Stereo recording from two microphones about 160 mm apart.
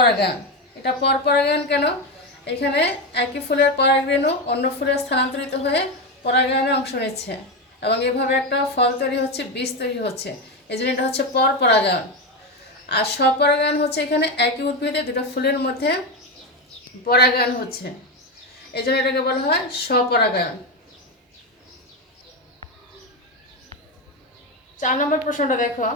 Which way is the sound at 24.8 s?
55° left (ahead or behind).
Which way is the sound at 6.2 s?
90° left.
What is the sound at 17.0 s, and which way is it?
A woman's voice, 75° left (ahead or behind).